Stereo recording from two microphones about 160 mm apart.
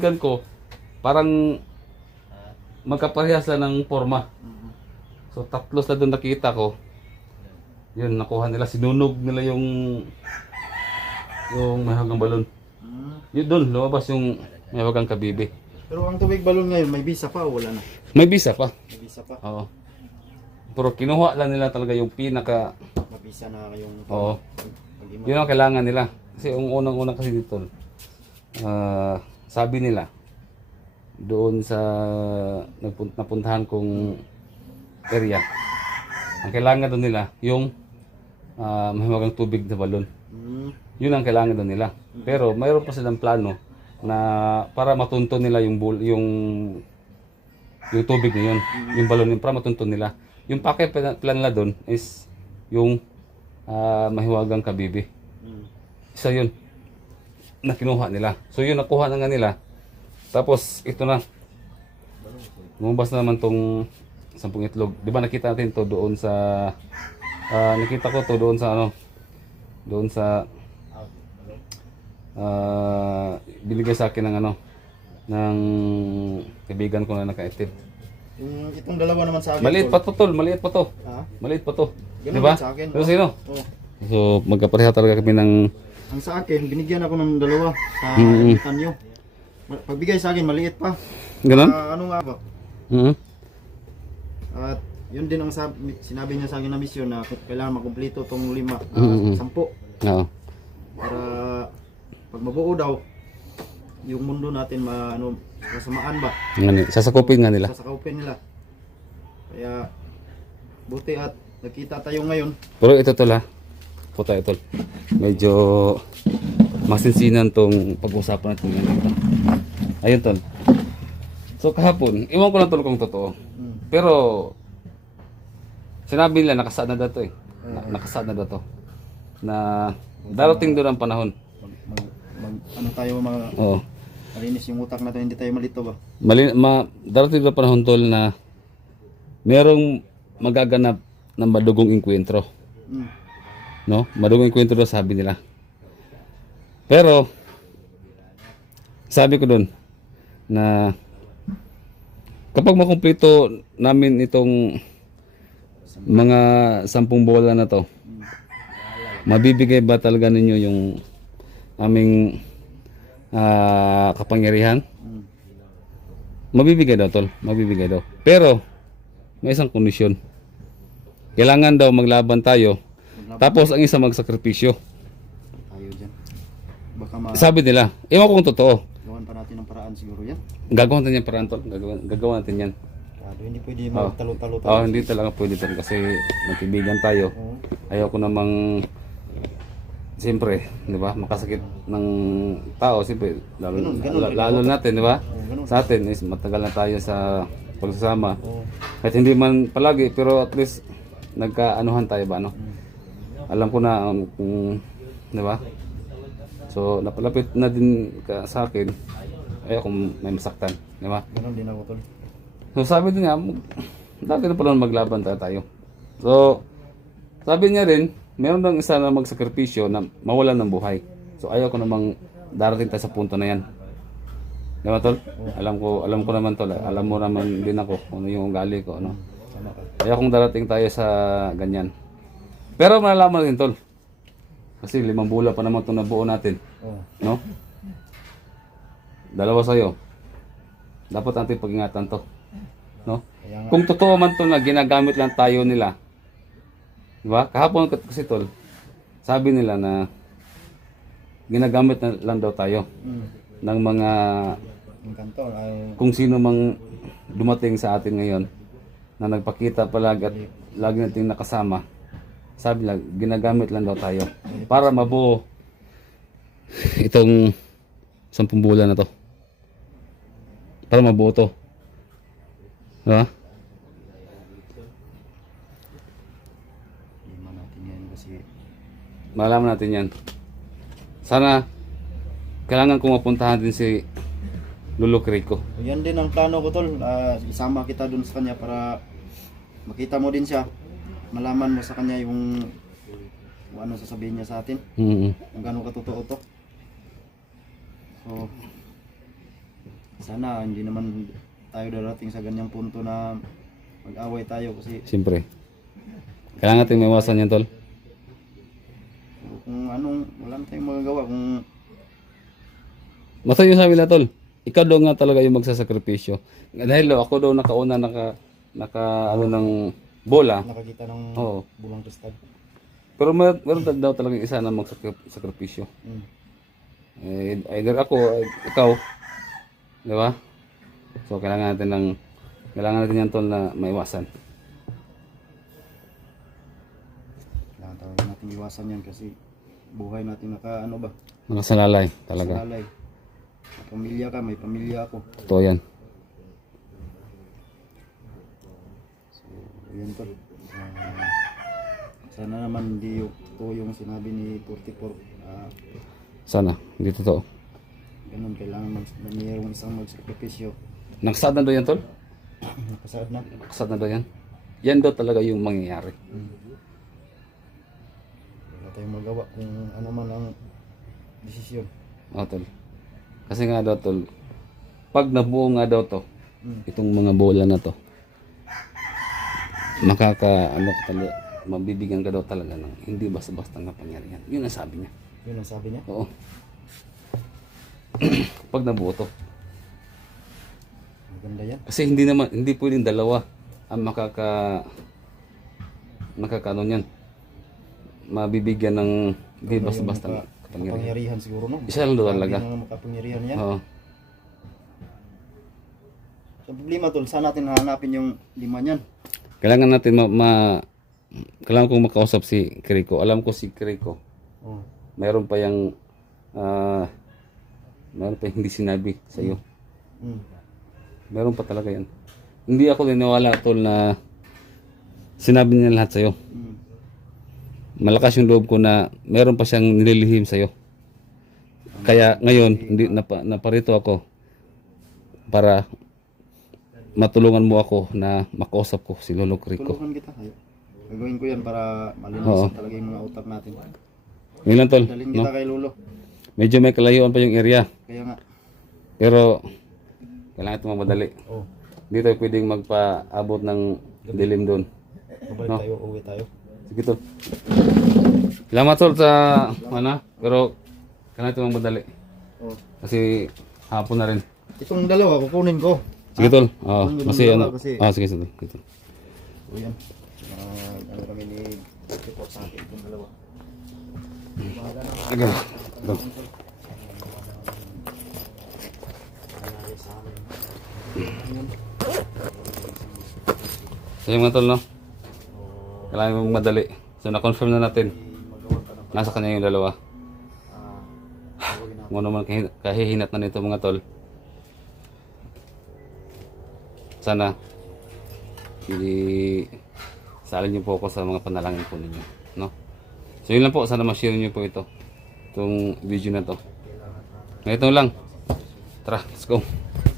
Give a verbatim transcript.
Gan ko, parang magkaparehas lang ng forma. So tatlo sila doon nakita ko. Yun, nakuha nila, sinunog nila yung yung mahagang balon. Yun doon, lumabas yung mahagang kabibi. Pero ang tubig balon ngayon, may bisa pa o wala na? May bisa pa. May bisa pa? Oo. Pero kinuha lang nila talaga yung pinaka... Mabisa na yung... Oo. Yun ang kailangan nila. Kasi yung unang-unang kasi dito, uh, sabi nila, doon sa napuntahan kong area, ang kailangan doon nila yung uh, mahiwagang tubig na balon. Mm. Yun ang kailangan doon nila. Pero mayroon pa silang plano na para matunto nila yung bul yung yung tubig na yun, mm. yung balon yun, para matunto nila. Yung pake plan nila doon is yung uh, mahiwagang kabibi. Mm. Isa yun na kinuha nila. So yun nakuha na nga nila. Tapos ito na. Lumabas na naman tong sampung itlog. 'Di ba nakita natin to doon sa uh, nakita ko to doon sa ano? Doon sa uh, binigay sa akin ng ano ng kaibigan ko na nakaitim. Yung itong dalawa naman sa akin. Maliit pa to, tol, maliit pa to. Ha? Maliit pa to. 'Di ba? Sa akin. Pero sino? Oh. So magkapareha talaga kami ng ang sa akin, binigyan ako ng dalawa sa mm-hmm. Tanyo. Pagbigay sa akin, maliit pa. Ganun? Uh, ano nga ba? Mm-hmm. At yun din ang sabi, sinabi niya sa akin na misyon na kailangan makumpleto itong lima, uh, mm-hmm. sampo. Oo. Para pag mabuo daw, yung mundo natin ma, ano, kasamaan ba? Ngani, sasakupin nga nila. Sasakupin nila. Kaya, buti at nakita tayo ngayon. Pero ito tol ha. Puta ito. Medyo masinsinan tong pag-usapan natin ngayon dito. Ayun tol. So kahapon, iwan ko lang tol kung totoo. Hmm. Pero sinabi nila nakasaad na dato eh. Na, nakasaad na dato. Na darating doon ang panahon. Mag, mag, mag, ano tayo mga oh. Malinis yung utak natin, hindi tayo malito ba? Malin, ma, darating doon ang panahon tol na merong magaganap ng madugong inkwentro. Hmm. No? Madugong inkwentro daw sabi nila. Pero sabi ko doon na kapag makumpleto namin itong mga sampung bola na to, mabibigay ba talaga ninyo yung aming uh, kapangyarihan? Mabibigay daw tol, mabibigay daw. Pero may isang kondisyon. Kailangan daw maglaban tayo. Tapos ang isa magsakripisyo. Tayo dyan. Baka ma- Sabi nila, ewan ko kung totoo. Gawin pa natin ng paraan siguro yan. Gagawin natin yan paraan tol. Gagawin, gagawin natin yan. Claro, hindi pwede oh. magtalo-talo tayo. Oh, hindi talaga pwede tol kasi magtibigan tayo. Oh. Ayaw ko namang siyempre, di ba? Makasakit ng tao siyempre. Lalo, ganun, ganun, lalo ganun. natin, di ba? Oh, sa atin is matagal na tayo sa pagsasama. Oh. Kahit hindi man palagi pero at least nagkaanuhan tayo ba no? Hmm. Alam ko na um, um, di ba? So napalapit na din ka sa akin. Ayaw kung may masaktan, di ba? Ganun din ako tol. So sabi din niya, dati na pala maglaban tayo. So sabi niya rin, meron lang isa na magsakripisyo na mawalan ng buhay. So ayaw ko namang darating tayo sa punto na yan. Di ba tol? Oh. Alam ko, alam ko naman tol. Alam mo naman din ako kung ano yung ugali ko, ano. Ayaw kong darating tayo sa ganyan. Pero malalaman din tol. Kasi limang bula pa naman itong nabuo natin. Oh. No? Dalawa sa'yo. Dapat natin pag-ingatan to. No? Kung totoo man to na ginagamit lang tayo nila. Diba? Kahapon kasi tol, sabi nila na ginagamit na lang daw tayo mm. ng mga Encantor, ay... kung sino mang dumating sa atin ngayon na nagpakita palagi at lagi nating nakasama. Sabi lang, ginagamit lang daw tayo para mabuo itong sampung bola na to para mabuo to, diba? Malaman natin yan. Sana kailangan kong mapuntahan din si Lolo Rico. Yan din ang plano ko, tol. Uh, isama kita dun sa kanya para makita mo din siya. Malaman mo sa kanya yung kung ano sasabihin niya sa atin. Mm-hmm. Kung gano'n katotoo to. So, sana hindi naman tayo darating sa ganyang punto na mag-away tayo kasi siyempre kailangan natin maiwasan yan, tol. Kung anong, wala na tayong magagawa kung basta yung sabi na, tol, ikaw daw nga talaga yung magsasakripisyo. Dahil daw, ako daw nakauna naka, naka ano ng bola. Nakakita ng oh. bulang kristal. Pero mer meron daw talaga isa na magsakripisyo. Hmm. Eh, either ako, ikaw, di ba? So, kailangan natin ng, kailangan natin yan, tol, na maiwasan. Kailangan talaga natin iwasan yan kasi buhay natin naka ano ba? Nakasalalay talaga. Nakasalalay. May pamilya ka, may pamilya ako. Totoo yan. So, yun to. Uh, sana naman hindi totoo yung sinabi ni forty-four. Uh, sana, hindi totoo. Ganun, kailangan mag mayroong isang magsakripisyo. Nakasaad na daw yan, tol? Nakasaad na. Nakasaad na daw yan. Yan daw talaga yung mangyayari. Hmm. Tayo magawa kung ano man ang desisyon. Oh, tol. Kasi nga daw, tol, pag nabuo nga daw to, hmm. itong mga bola na to, makaka, ano, talaga, mabibigyan ka daw talaga ng hindi basta-basta nga pangyarihan. Yun ang sabi niya. Yun ang sabi niya? Oo. Pag nabuo to. Maganda yan. Kasi hindi naman, hindi pwedeng dalawa ang makaka, makakaano yan. Mabibigyan ng hindi basta-basta kapangyarihan. Kapangyarihan siguro, no? Isa lang doon talaga. Makapangyarihan yan. Oo. Sa problema, tol, saan natin hahanapin yung lima niyan? Kailangan natin ma... ma kailangan kong makausap si Rico. Alam ko si Rico. Oh. Mayroon pa yung uh, mayroon pa yung hindi sinabi sa iyo. Mm. Mayroon pa talaga yan. Hindi ako niniwala, tol, na sinabi niya lahat sa iyo. Mm. Malakas yung loob ko na meron pa siyang nililihim sa'yo. Kaya ngayon, hindi, napa, naparito ako para matulungan mo ako na makausap ko si Lolo Rico. Tulungan kita. Gagawin ko yan para malinisan talaga yung mga utak natin. Ngayon lang, tol. Dalhin kita, no? Kay Lolo. Medyo may kalayuan pa yung area. Kaya nga. Pero kailangan ito mamadali. Oh. Hindi tayo pwedeng magpaabot ng dilim doon. Babalik no? tayo, uwi tayo. Sige, tol. Salamat, tol, sa ano, pero kailangan ito magmadali. Oh. Kasi hapon na rin. Itong dalawa, kukunin ko. Sige, tol. Oh, kasi ano. Kasi... Ah, sige, tol. Ito. O yan. Uh, ano kami ni report sa akin itong dalawa. Sige. Ito. Sige, mga tol, no? Kailangan mong madali. So, na-confirm na natin. Nasa kanya yung dalawa. Kung ano man kahihinat na nito, mga tol. Sana hindi salin niyo po ako sa mga panalangin po ninyo, no? So, yun lang po. Sana ma-share niyo po ito. Itong video na to. Ngayon lang. Tara, let's go.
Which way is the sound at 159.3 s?
65° left (ahead or behind).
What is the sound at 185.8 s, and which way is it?
A man's voice, 15° right (ahead or behind).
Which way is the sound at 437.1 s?
55° left (ahead or behind).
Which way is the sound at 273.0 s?
80° left.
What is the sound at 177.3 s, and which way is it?
A man's voice, 45° left (ahead or behind).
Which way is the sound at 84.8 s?
20° left (ahead or behind).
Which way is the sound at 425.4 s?
50° left (ahead or behind).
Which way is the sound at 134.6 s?
5° left (ahead or behind).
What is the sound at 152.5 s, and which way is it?
Speech, 55° left (ahead or behind).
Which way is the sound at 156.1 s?
90° left.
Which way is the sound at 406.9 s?
55° right (ahead or behind).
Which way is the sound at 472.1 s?
70° left (ahead or behind).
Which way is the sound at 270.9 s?
90° left.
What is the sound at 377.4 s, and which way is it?
Speech, 35° left (ahead or behind).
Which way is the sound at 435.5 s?
45° left (ahead or behind).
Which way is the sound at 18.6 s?
35° left (ahead or behind).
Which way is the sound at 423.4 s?
50° left (ahead or behind).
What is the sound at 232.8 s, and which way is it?
Speech, 10° right (ahead or behind).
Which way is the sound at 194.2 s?
15° right (ahead or behind).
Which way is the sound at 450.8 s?
10° right (ahead or behind).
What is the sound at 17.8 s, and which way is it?
Speech, 50° left (ahead or behind).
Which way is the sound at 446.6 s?
45° left (ahead or behind).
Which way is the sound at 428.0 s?
50° left (ahead or behind).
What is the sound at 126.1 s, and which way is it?
Speech, 10° right (ahead or behind).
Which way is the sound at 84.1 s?
40° left (ahead or behind).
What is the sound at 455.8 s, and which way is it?
Speech, 35° right (ahead or behind).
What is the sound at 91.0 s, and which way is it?
Speech, 15° left (ahead or behind).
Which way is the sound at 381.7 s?
5° left (ahead or behind).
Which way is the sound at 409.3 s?
60° left (ahead or behind).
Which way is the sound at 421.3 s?
10° right (ahead or behind).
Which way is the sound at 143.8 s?
45° left (ahead or behind).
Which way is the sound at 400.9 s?
60° right (ahead or behind).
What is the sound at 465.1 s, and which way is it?
Speech, 85° left.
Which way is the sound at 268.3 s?
90° left.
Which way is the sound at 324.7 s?
10° right (ahead or behind).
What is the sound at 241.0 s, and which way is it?
Speech, 20° right (ahead or behind).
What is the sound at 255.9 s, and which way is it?
Speech, 20° right (ahead or behind).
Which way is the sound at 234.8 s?
15° right (ahead or behind).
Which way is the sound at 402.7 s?
60° right (ahead or behind).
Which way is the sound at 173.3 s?
55° left (ahead or behind).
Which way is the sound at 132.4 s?
15° left (ahead or behind).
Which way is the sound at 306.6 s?
40° left (ahead or behind).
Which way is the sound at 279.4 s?
20° right (ahead or behind).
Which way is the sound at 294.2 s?
Centre (ahead or behind).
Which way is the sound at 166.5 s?
50° left (ahead or behind).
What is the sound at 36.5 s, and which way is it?
A man's voice, 5° left (ahead or behind).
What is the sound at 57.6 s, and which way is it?
Speech, 5° left (ahead or behind).